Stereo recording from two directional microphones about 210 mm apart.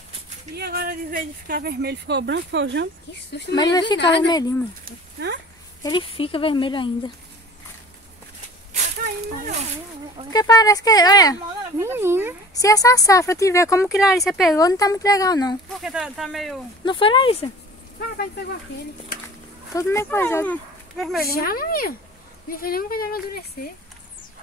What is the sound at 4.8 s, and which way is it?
Speech, 55° right (ahead or behind).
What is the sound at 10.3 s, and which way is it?
Speech, 15° left (ahead or behind).